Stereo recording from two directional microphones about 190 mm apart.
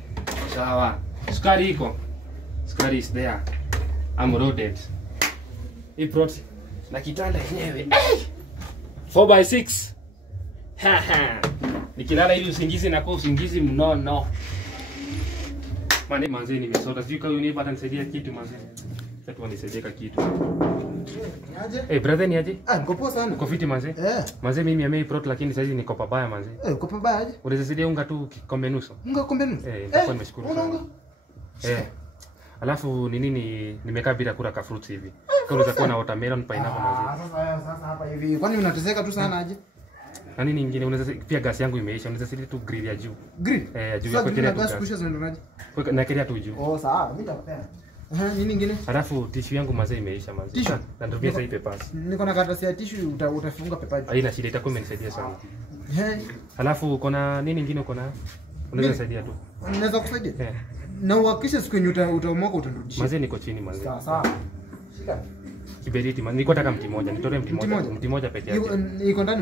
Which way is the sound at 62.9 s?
15° right (ahead or behind).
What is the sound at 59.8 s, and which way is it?
A man's voice, 30° left (ahead or behind).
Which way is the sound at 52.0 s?
30° left (ahead or behind).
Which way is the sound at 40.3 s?
10° right (ahead or behind).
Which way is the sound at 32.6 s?
15° right (ahead or behind).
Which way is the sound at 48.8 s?
10° right (ahead or behind).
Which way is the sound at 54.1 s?
20° right (ahead or behind).